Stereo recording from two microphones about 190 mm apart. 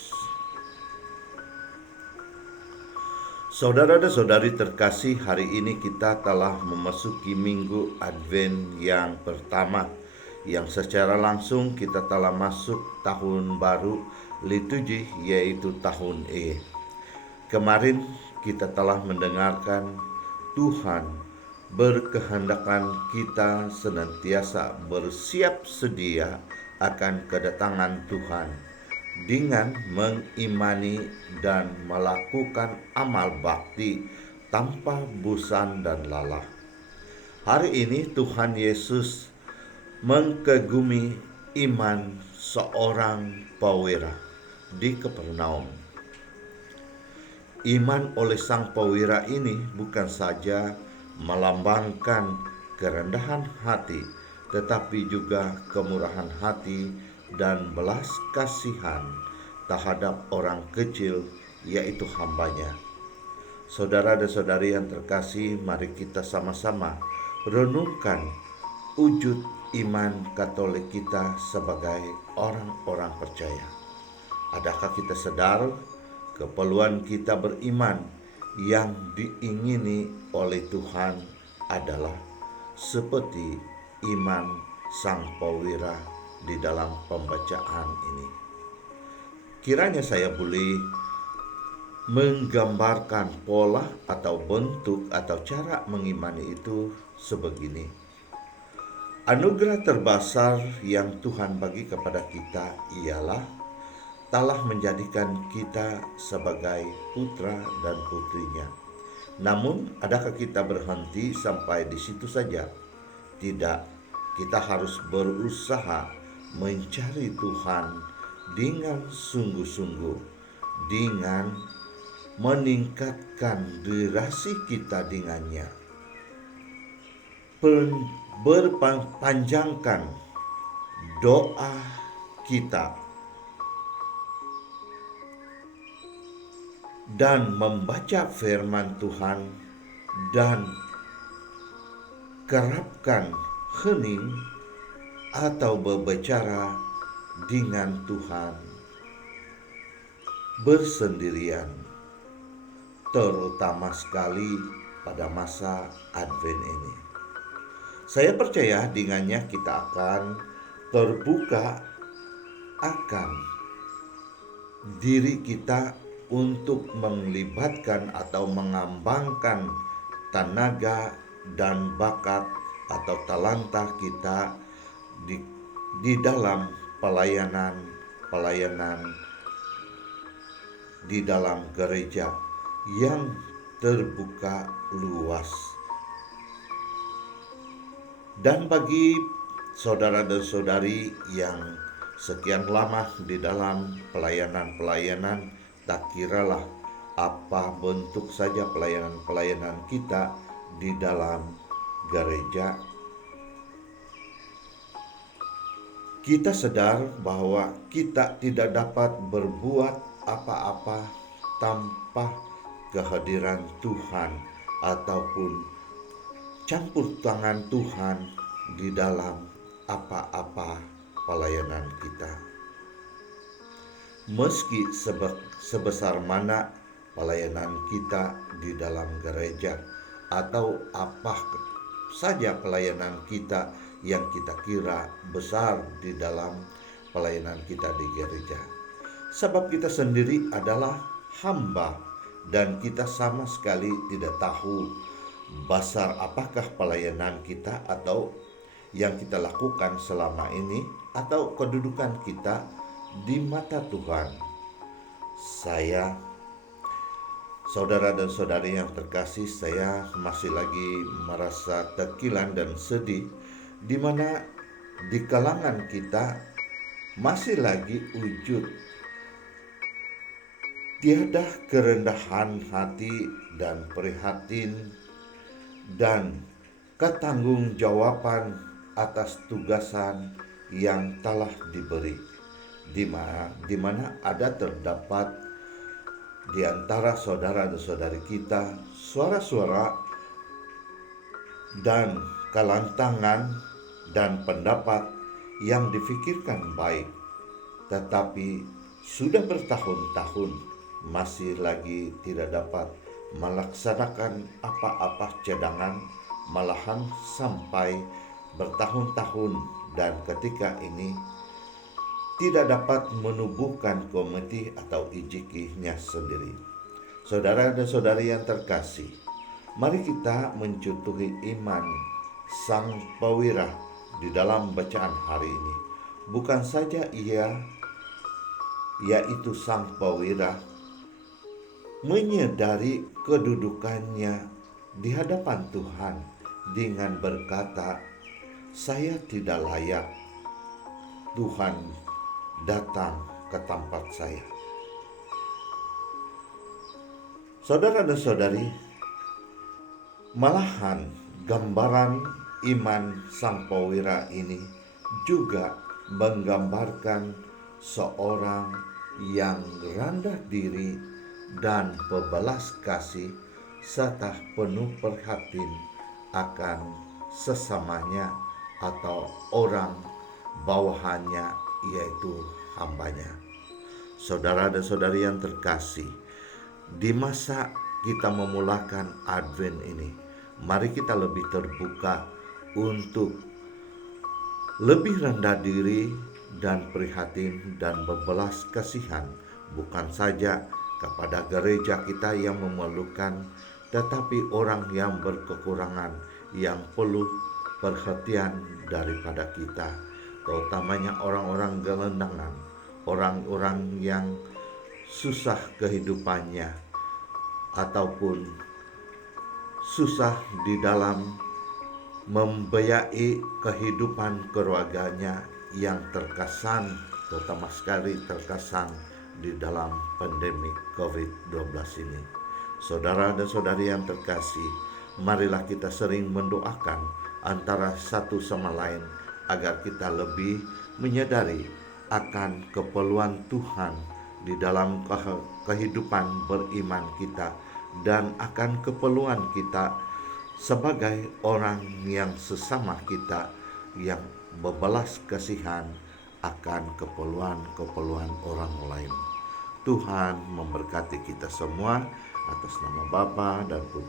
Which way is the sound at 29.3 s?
10° right (ahead or behind).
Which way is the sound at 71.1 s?
40° left (ahead or behind).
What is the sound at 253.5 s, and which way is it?
Speech, 35° right (ahead or behind).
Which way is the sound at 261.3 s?
30° right (ahead or behind).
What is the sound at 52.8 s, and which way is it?
Speech, 20° right (ahead or behind).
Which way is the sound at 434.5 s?
10° right (ahead or behind).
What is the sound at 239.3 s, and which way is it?
Speech, 20° right (ahead or behind).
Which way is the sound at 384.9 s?
15° right (ahead or behind).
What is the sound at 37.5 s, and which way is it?
Speech, 15° right (ahead or behind).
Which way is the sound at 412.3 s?
15° right (ahead or behind).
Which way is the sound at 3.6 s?
15° right (ahead or behind).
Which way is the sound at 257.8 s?
20° right (ahead or behind).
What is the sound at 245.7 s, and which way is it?
Speech, 20° right (ahead or behind).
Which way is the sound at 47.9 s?
15° right (ahead or behind).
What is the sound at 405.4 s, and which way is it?
A man's voice, 15° right (ahead or behind).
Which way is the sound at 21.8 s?
10° right (ahead or behind).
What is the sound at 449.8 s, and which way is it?
Speech, 5° right (ahead or behind).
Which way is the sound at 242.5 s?
20° right (ahead or behind).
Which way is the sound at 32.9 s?
15° right (ahead or behind).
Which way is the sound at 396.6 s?
15° right (ahead or behind).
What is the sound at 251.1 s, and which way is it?
Speech, 20° right (ahead or behind).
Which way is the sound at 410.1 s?
15° right (ahead or behind).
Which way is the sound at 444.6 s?
5° right (ahead or behind).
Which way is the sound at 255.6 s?
20° right (ahead or behind).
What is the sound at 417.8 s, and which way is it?
Speech, 10° right (ahead or behind).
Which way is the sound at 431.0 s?
10° right (ahead or behind).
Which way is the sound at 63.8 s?
20° right (ahead or behind).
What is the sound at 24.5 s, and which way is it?
Speech, 15° right (ahead or behind).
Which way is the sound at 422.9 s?
15° right (ahead or behind).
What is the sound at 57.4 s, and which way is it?
Speech, 15° right (ahead or behind).